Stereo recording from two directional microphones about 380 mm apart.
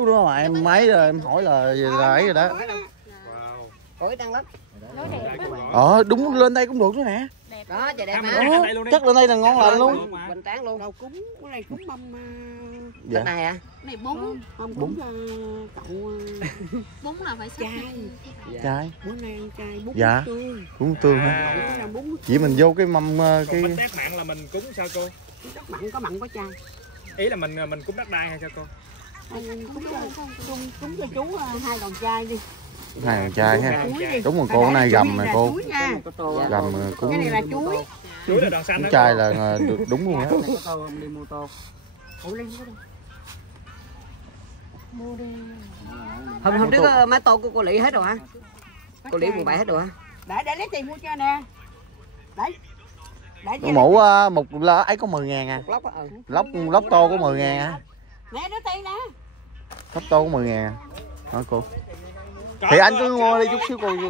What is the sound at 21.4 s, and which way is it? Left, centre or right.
Sheep, left.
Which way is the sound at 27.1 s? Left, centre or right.
Left.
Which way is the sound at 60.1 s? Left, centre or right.
Centre.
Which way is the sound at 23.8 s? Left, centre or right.
Left.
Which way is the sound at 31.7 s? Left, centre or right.
Centre.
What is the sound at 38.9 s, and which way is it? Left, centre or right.
Speech, centre.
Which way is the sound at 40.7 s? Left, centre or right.
Centre.